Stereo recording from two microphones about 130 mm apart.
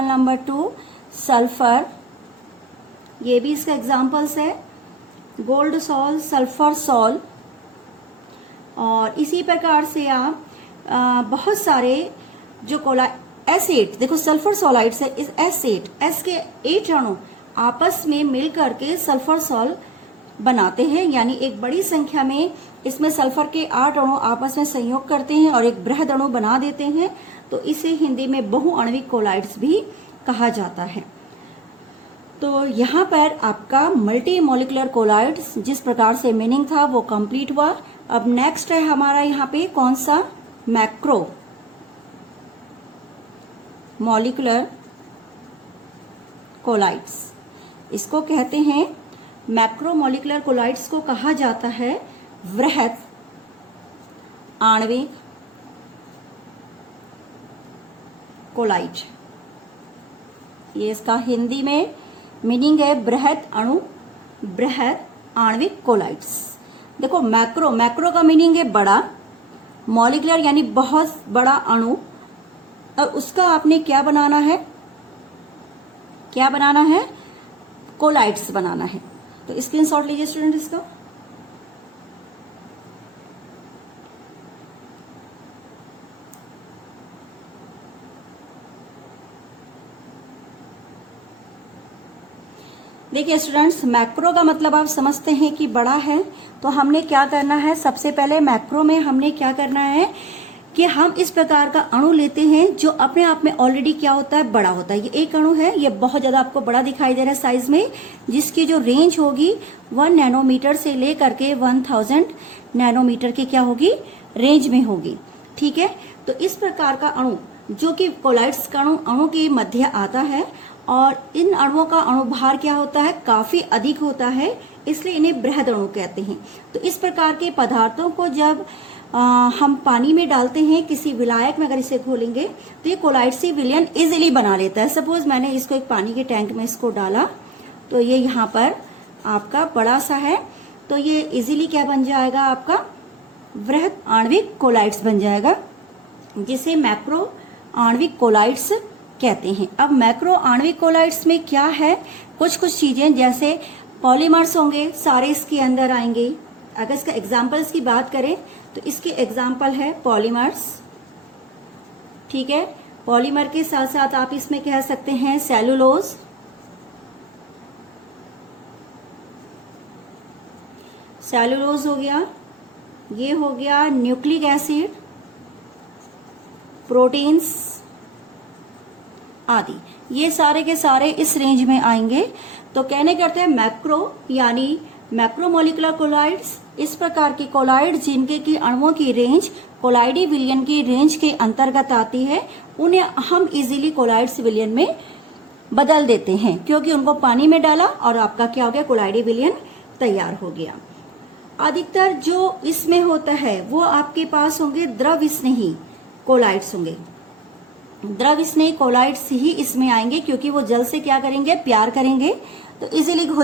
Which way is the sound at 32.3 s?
55° right (ahead or behind).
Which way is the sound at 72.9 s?
40° right (ahead or behind).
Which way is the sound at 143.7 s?
65° right (ahead or behind).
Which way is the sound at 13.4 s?
45° right (ahead or behind).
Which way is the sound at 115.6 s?
75° right (ahead or behind).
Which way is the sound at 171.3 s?
65° right (ahead or behind).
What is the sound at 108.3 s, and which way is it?
A woman's voice, 90° right.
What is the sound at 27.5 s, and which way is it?
A woman's voice, 80° right.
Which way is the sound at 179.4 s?
60° right (ahead or behind).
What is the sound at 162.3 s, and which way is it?
A woman's voice, 60° right (ahead or behind).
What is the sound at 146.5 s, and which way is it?
A woman's voice, 75° right (ahead or behind).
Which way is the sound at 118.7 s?
65° right (ahead or behind).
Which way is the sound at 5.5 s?
85° right.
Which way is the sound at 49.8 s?
80° right.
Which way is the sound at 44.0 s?
50° right (ahead or behind).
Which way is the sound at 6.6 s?
40° right (ahead or behind).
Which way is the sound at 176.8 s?
55° right (ahead or behind).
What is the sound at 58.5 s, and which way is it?
A woman's voice, 65° right (ahead or behind).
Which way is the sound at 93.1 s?
45° right (ahead or behind).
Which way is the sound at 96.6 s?
25° right (ahead or behind).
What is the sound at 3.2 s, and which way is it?
A woman's voice, 70° right (ahead or behind).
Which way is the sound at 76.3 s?
35° right (ahead or behind).